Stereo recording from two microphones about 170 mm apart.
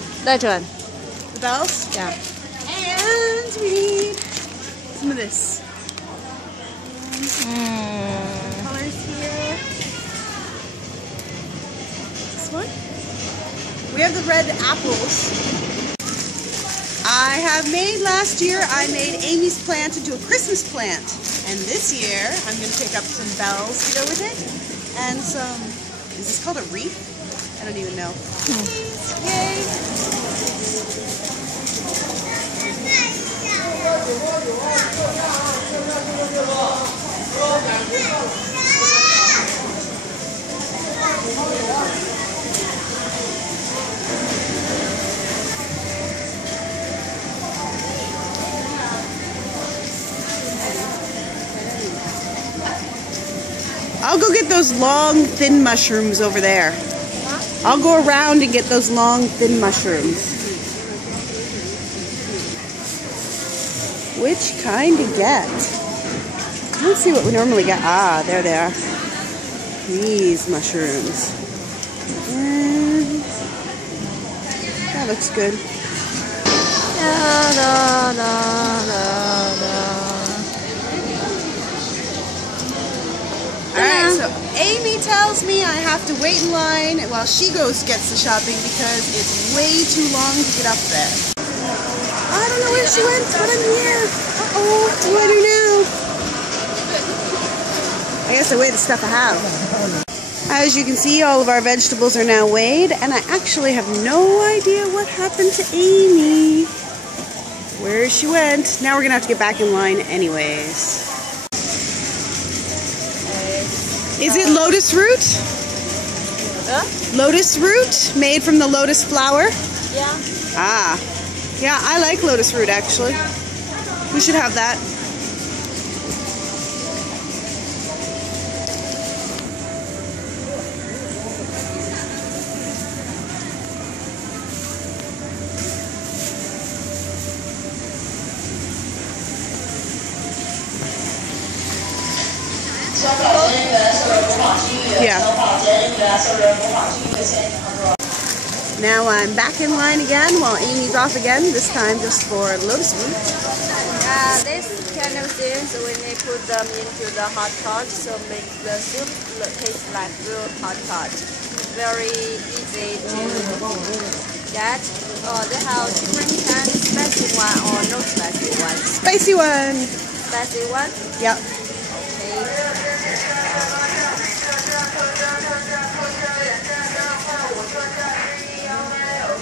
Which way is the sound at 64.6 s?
10° right (ahead or behind).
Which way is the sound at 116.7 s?
Centre (ahead or behind).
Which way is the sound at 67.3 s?
10° right (ahead or behind).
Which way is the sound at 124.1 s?
Centre (ahead or behind).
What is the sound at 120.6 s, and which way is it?
Speech, 5° right (ahead or behind).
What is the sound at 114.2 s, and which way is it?
Speech, 5° right (ahead or behind).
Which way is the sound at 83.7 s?
5° left (ahead or behind).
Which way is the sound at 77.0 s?
10° left (ahead or behind).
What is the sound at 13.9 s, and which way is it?
Speech, 20° left (ahead or behind).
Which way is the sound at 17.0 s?
5° right (ahead or behind).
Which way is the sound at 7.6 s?
Centre (ahead or behind).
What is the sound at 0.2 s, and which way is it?
Speech, centre (ahead or behind).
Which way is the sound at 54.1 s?
10° right (ahead or behind).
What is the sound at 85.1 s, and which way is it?
Speech, 5° left (ahead or behind).